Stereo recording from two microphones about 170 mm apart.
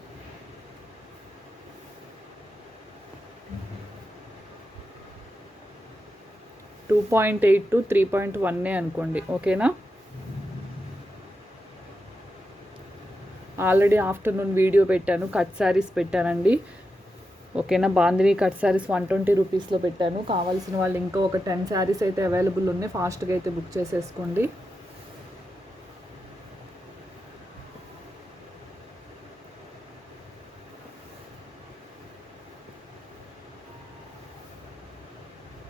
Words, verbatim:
Two point eight to three point వన్నే అనుకోండి, ఓకేనా. ఆల్రెడీ ఆఫ్టర్నూన్ వీడియో పెట్టాను, కట్ శారీస్ పెట్టానండి, ఓకేనా. Bandhani cut saris one twenty రూపీస్లో పెట్టాను. కావాల్సిన వాళ్ళు ఇంకా ఒక టెన్ శారీస్ అయితే అవైలబుల్ ఉన్నాయి, ఫాస్ట్గా అయితే బుక్ చేసేసుకోండి.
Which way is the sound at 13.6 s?
15° right (ahead or behind).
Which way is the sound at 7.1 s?
10° right (ahead or behind).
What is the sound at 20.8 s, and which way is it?
Speech, 15° right (ahead or behind).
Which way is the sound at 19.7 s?
30° right (ahead or behind).